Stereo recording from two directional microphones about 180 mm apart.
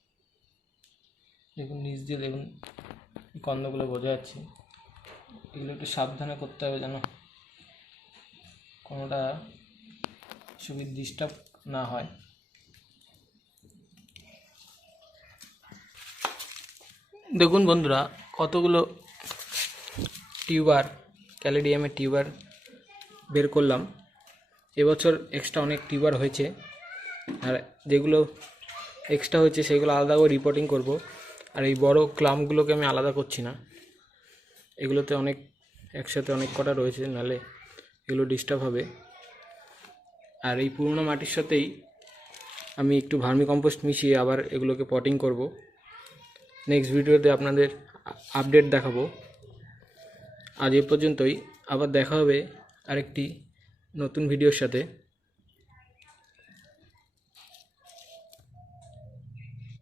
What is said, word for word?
দেখুন নিচ দিয়ে দেখুন কন্দগুলো বোঝা যাচ্ছে, এগুলো একটু সাবধানে করতে হবে যেন কোনোটা ছবির ডিস্টার্ব না হয়। দেখুন বন্ধুরা কতগুলো টিউবার, ক্যালেডিয়ামের টিউবার বের করলাম। এবছর এক্সট্রা অনেক টিউবার হয়েছে, আর যেগুলো এক্সট্রা হয়েছে সেগুলো আলাদা করে রিপোর্টিং করব। আর এই বড় ক্লাম্পগুলোকে আমি আলাদা করছি না, এগুলোতে অনেক একসাথে অনেক কটা রয়েছে, নাহলে এগুলো ডিস্টার্ব হবে। আর এই পুরনো মাটির সাথেই আমি একটু ভার্মি কম্পোস্ট মিশিয়ে আবার এগুলোকে পটিং করব। নেক্সট ভিডিওতে আপনাদের আপডেট দেখাবো। আজ এ পর্যন্তই, আবার দেখা হবে আরেকটি নতুন ভিডিওর সাথে।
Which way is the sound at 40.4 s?
5° right (ahead or behind).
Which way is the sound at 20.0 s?
5° right (ahead or behind).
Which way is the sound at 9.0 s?
20° left (ahead or behind).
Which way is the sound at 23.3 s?
10° right (ahead or behind).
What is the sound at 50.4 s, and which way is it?
Speech, 5° right (ahead or behind).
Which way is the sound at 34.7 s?
10° right (ahead or behind).